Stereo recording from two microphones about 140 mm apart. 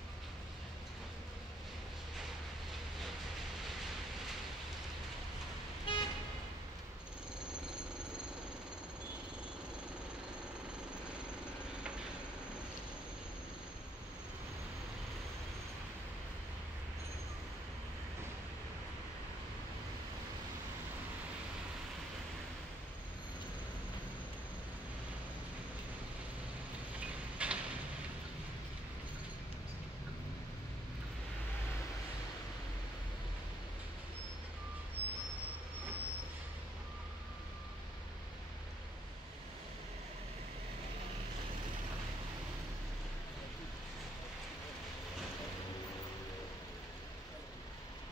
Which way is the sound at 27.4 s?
10° right (ahead or behind).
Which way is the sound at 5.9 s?
40° left (ahead or behind).